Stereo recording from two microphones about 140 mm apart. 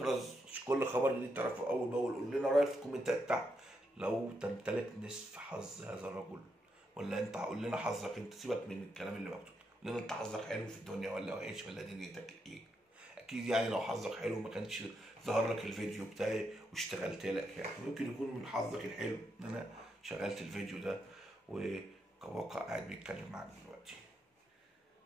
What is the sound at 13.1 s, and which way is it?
A man's voice, 5° right (ahead or behind).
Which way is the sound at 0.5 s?
15° right (ahead or behind).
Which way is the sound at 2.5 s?
Centre (ahead or behind).